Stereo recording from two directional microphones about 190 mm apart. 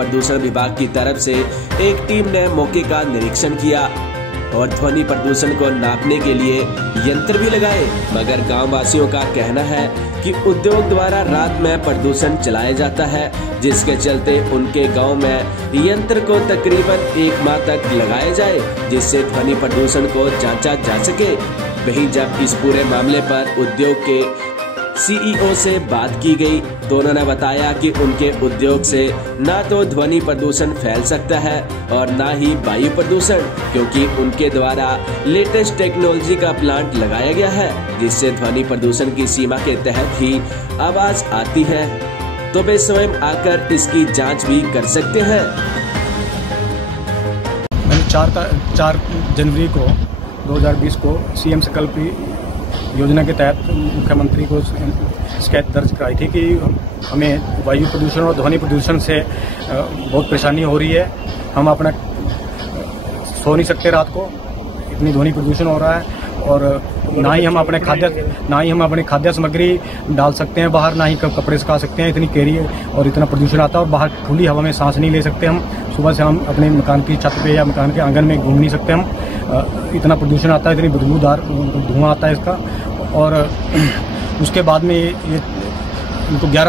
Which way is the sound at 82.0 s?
10° left (ahead or behind).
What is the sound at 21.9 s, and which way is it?
Speech, 30° left (ahead or behind).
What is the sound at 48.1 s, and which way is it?
Speech, 5° left (ahead or behind).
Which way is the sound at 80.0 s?
5° left (ahead or behind).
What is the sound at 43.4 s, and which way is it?
Speech, 30° left (ahead or behind).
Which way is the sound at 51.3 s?
5° left (ahead or behind).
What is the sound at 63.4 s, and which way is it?
Speech, 5° left (ahead or behind).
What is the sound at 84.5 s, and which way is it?
A man's voice, 5° left (ahead or behind).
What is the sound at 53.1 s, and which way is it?
Speech, 5° left (ahead or behind).